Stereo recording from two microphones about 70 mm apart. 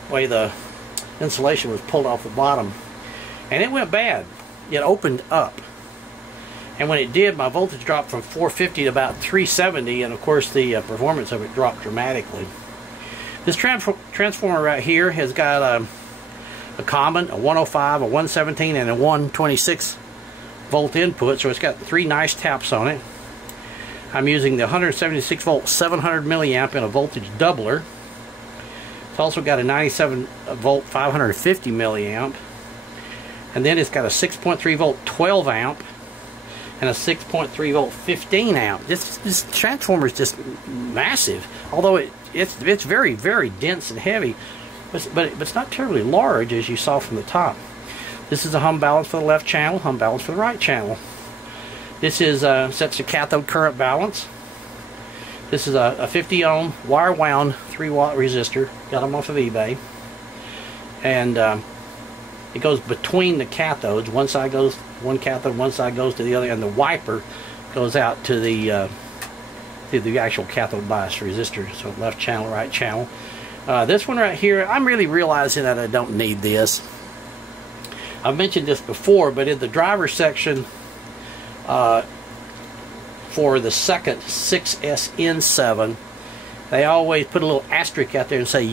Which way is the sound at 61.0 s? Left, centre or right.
Centre.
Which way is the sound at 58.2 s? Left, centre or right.
Centre.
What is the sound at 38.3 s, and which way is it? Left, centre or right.
Speech, right.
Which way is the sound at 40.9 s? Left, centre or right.
Right.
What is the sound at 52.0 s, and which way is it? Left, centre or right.
Speech, right.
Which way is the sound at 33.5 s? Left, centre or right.
Right.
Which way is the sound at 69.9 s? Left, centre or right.
Centre.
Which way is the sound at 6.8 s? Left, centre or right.
Right.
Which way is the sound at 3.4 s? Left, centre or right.
Right.